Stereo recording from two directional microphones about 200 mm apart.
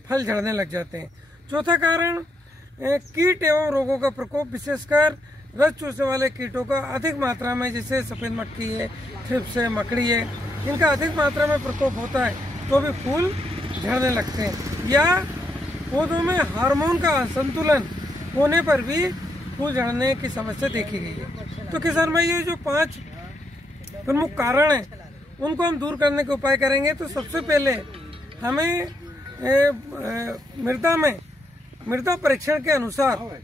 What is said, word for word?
फल झड़ने लग जाते हैं। चौथा कारण कीट एवं रोगों का प्रकोप, विशेषकर रस चूसने वाले कीटों का अधिक मात्रा में, जैसे सफ़ेद मक्खी है, थ्रिप्स है, मकड़ी है, इनका अधिक मात्रा में प्रकोप होता है तो भी फूल झड़ने लगते हैं। या पौधों में हार्मोन का असंतुलन होने पर भी फूल झड़ने की समस्या देखी गई है। तो किसान भाई, ये जो पांच प्रमुख कारण हैं उनको हम दूर करने के उपाय करेंगे। तो सबसे पहले हमें मृदा में मृदा परीक्षण के अनुसार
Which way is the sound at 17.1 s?
Centre (ahead or behind).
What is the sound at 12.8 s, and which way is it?
Speech, 15° right (ahead or behind).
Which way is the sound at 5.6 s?
15° right (ahead or behind).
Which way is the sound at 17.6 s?
20° right (ahead or behind).